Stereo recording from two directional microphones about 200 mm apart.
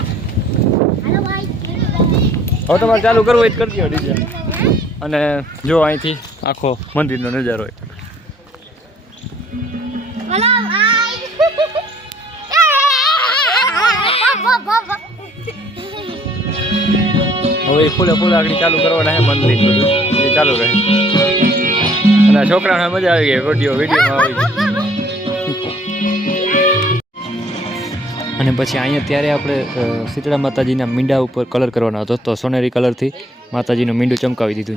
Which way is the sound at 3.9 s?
10° left (ahead or behind).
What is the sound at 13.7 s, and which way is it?
Music, 20° left (ahead or behind).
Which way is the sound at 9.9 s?
35° right (ahead or behind).